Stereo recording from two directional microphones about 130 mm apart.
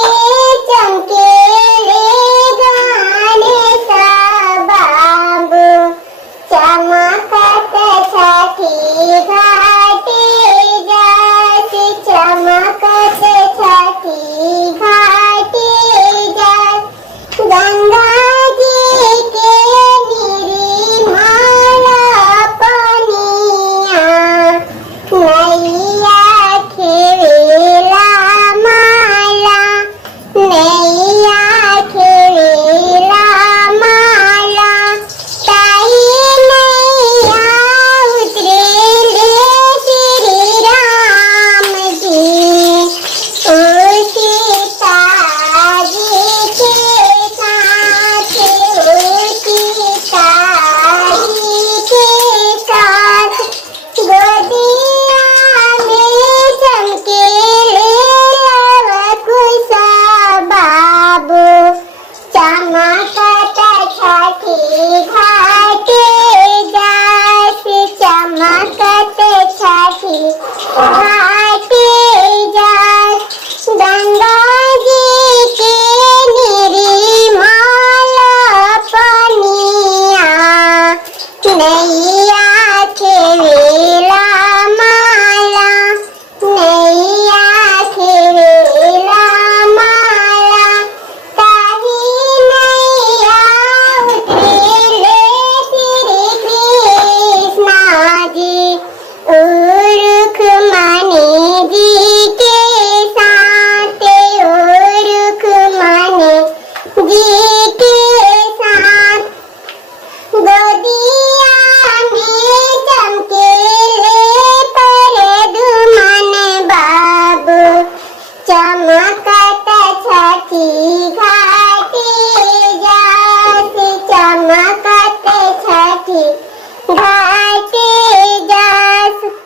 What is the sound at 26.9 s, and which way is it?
Child singing, 15° right (ahead or behind).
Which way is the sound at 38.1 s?
10° right (ahead or behind).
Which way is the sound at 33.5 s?
15° right (ahead or behind).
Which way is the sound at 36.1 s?
10° right (ahead or behind).